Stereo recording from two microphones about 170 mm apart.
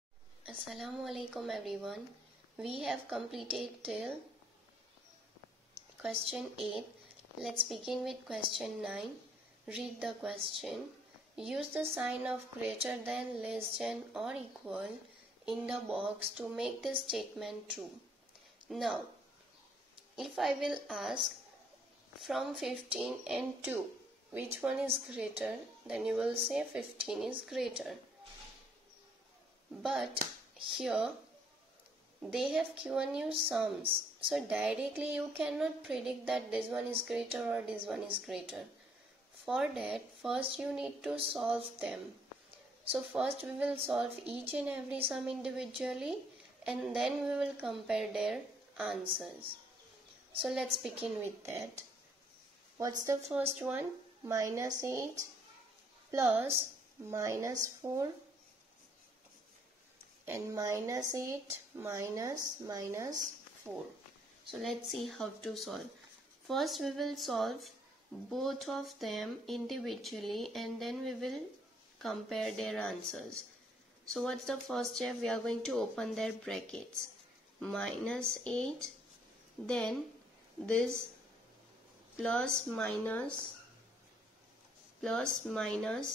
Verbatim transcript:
Assalamu alaikum everyone. We have completed till question eight. Let's begin with question nine. Read the question. Use the sign of greater than, less than or equal in the box to make this statement true. Now, if I will ask from fifteen and two, which one is greater, then you will say fifteen is greater. But here they have given you sums, so directly you cannot predict that this one is greater or this one is greater. For that, first you need to solve them. So first we will solve each and every sum individually, and then we will compare their answers. So let's begin with that. What's the first one? Minus eight plus minus four and minus eight minus minus four. So let's see how to solve. First we will solve both of them individually and then we will compare their answers. So what's the first step? We are going to open their brackets. Minus eight, then this plus minus plus minus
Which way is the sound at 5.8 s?
35° right (ahead or behind).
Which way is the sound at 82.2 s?
5° left (ahead or behind).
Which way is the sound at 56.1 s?
15° right (ahead or behind).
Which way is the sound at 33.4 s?
10° right (ahead or behind).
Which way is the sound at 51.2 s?
15° right (ahead or behind).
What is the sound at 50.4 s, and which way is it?
Speech, 5° right (ahead or behind).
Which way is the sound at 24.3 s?
10° right (ahead or behind).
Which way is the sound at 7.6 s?
Centre (ahead or behind).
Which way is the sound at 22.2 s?
Centre (ahead or behind).